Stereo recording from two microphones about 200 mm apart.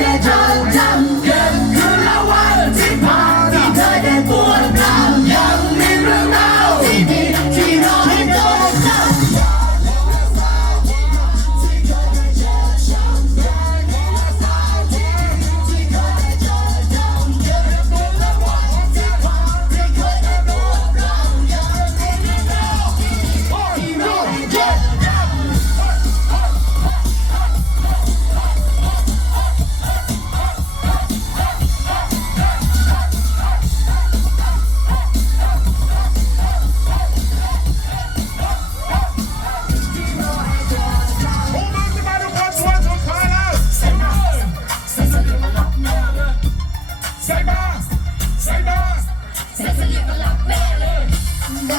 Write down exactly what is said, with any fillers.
จดจำเก็บคืนละวันที่ผ่านที่เธอได้ปวดร้าวยังมีเรื่องราวที่ดีที่รอให้จดจำ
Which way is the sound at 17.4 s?
35° left (ahead or behind).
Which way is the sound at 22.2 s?
40° left (ahead or behind).